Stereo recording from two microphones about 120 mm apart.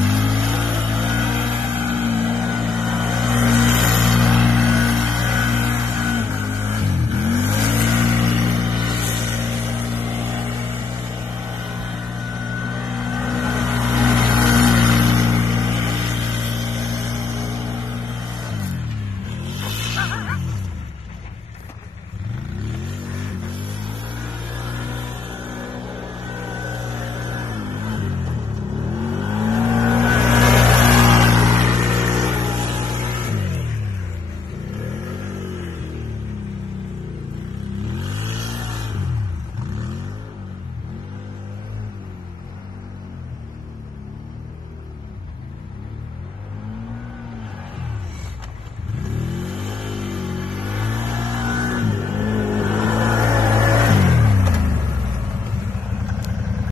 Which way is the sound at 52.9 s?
20° right (ahead or behind).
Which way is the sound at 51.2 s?
30° right (ahead or behind).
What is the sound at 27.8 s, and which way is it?
Music, 45° right (ahead or behind).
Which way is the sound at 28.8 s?
15° right (ahead or behind).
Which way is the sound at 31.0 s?
25° right (ahead or behind).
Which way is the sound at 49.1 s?
Centre (ahead or behind).